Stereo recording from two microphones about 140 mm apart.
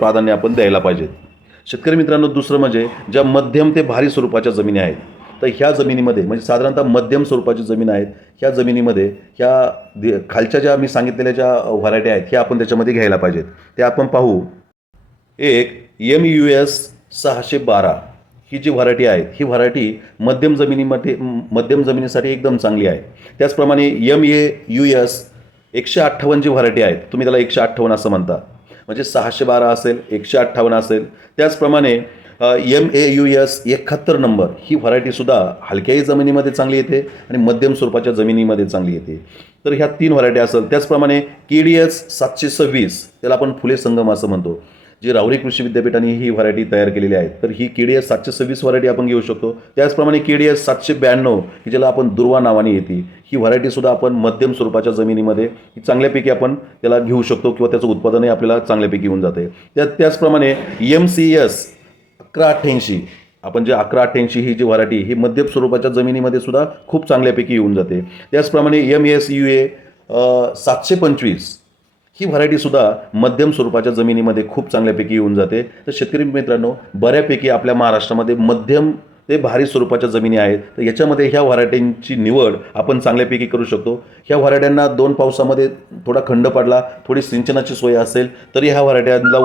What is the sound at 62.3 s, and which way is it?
Speech, 25° left (ahead or behind).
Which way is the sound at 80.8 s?
20° left (ahead or behind).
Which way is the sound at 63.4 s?
10° left (ahead or behind).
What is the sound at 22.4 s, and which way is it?
Speech, 20° left (ahead or behind).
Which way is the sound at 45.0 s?
20° left (ahead or behind).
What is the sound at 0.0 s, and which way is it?
A man's voice, 5° right (ahead or behind).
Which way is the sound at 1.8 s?
10° left (ahead or behind).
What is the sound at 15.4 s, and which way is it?
Speech, 10° left (ahead or behind).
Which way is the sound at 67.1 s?
10° left (ahead or behind).